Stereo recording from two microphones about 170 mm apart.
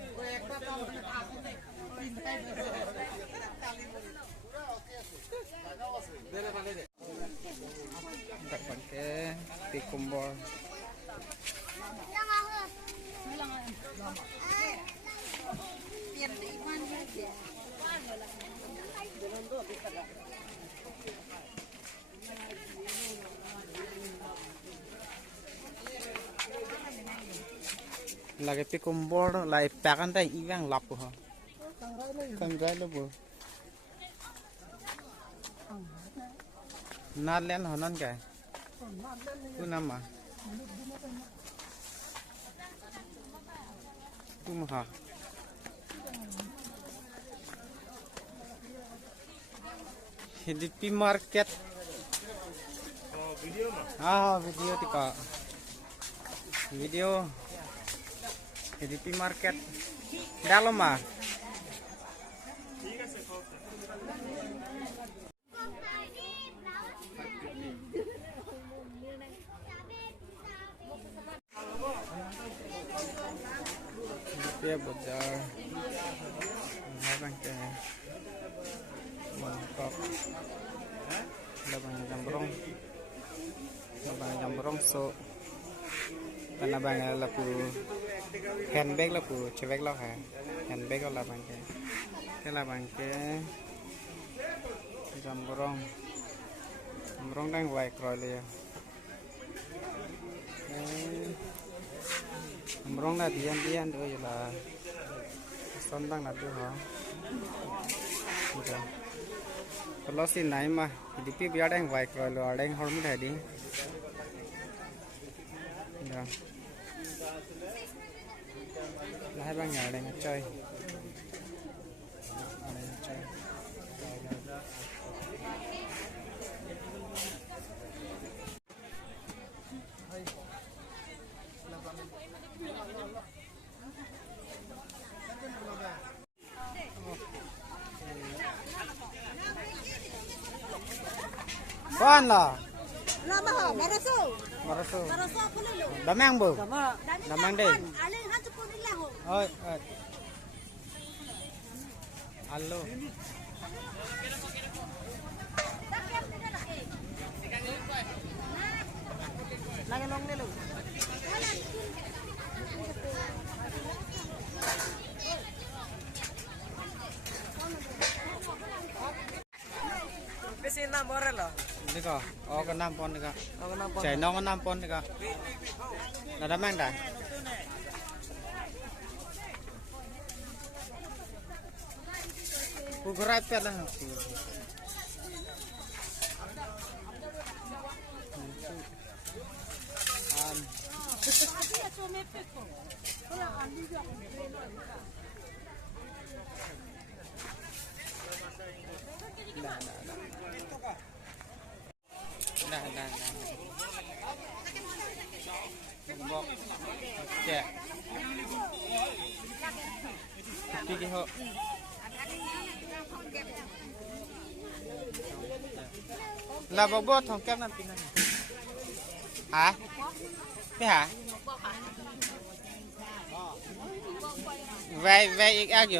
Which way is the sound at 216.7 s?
Centre (ahead or behind).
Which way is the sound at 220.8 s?
5° right (ahead or behind).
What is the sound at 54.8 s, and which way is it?
Speech, centre (ahead or behind).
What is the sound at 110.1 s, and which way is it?
Speech, 10° left (ahead or behind).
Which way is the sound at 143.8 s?
40° left (ahead or behind).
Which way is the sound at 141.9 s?
15° left (ahead or behind).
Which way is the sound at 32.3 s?
30° right (ahead or behind).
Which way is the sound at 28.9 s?
20° right (ahead or behind).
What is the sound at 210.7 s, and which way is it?
Speech, centre (ahead or behind).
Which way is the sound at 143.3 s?
15° left (ahead or behind).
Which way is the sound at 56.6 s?
10° left (ahead or behind).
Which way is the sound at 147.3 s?
10° left (ahead or behind).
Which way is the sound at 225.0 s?
Centre (ahead or behind).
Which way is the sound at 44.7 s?
10° right (ahead or behind).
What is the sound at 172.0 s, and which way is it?
A man's voice, 5° right (ahead or behind).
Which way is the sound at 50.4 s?
Centre (ahead or behind).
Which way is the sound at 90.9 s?
10° left (ahead or behind).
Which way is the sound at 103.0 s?
10° left (ahead or behind).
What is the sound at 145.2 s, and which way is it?
Speech, 85° left.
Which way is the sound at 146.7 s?
10° right (ahead or behind).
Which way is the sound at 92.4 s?
15° left (ahead or behind).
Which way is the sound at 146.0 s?
15° left (ahead or behind).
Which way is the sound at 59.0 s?
10° left (ahead or behind).